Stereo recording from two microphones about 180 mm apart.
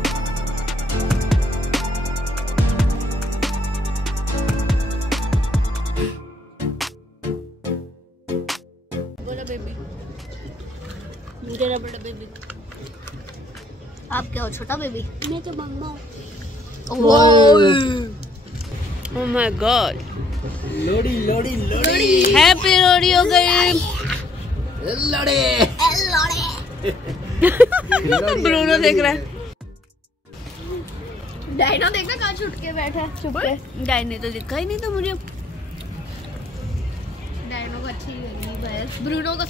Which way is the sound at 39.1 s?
70° left (ahead or behind).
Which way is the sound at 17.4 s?
25° left (ahead or behind).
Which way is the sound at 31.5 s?
70° left (ahead or behind).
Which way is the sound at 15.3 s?
25° right (ahead or behind).